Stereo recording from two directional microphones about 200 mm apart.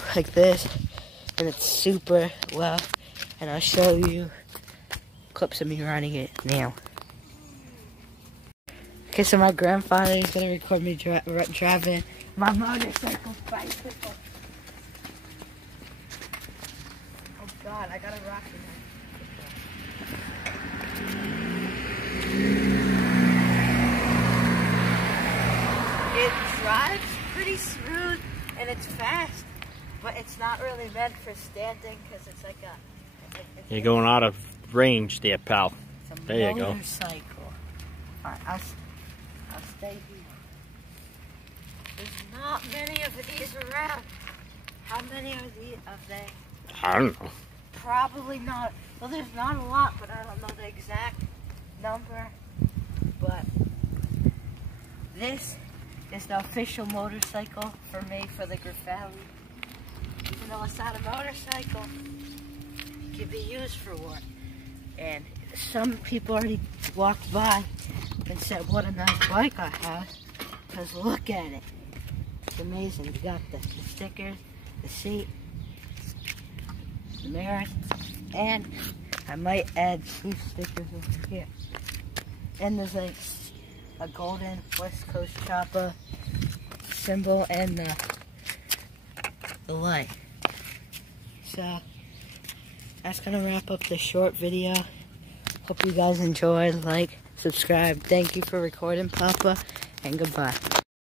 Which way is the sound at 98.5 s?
10° left (ahead or behind).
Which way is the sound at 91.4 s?
45° left (ahead or behind).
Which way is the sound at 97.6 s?
45° left (ahead or behind).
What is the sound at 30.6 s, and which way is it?
Speech, 15° left (ahead or behind).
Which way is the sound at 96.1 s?
15° left (ahead or behind).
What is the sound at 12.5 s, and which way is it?
Speech, 20° right (ahead or behind).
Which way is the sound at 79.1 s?
Centre (ahead or behind).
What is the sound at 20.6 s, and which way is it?
Vehicle, 45° left (ahead or behind).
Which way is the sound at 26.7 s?
5° left (ahead or behind).